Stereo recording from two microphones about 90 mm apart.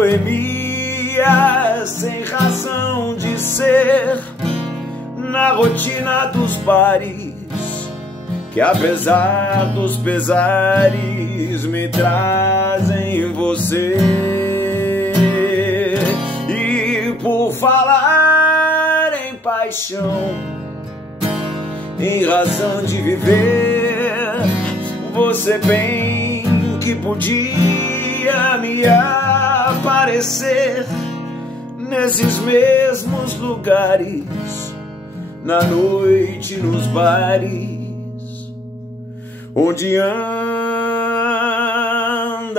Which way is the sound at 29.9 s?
10° left (ahead or behind).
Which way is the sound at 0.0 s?
25° left (ahead or behind).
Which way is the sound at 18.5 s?
15° left (ahead or behind).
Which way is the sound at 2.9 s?
30° left (ahead or behind).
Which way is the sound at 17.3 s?
25° left (ahead or behind).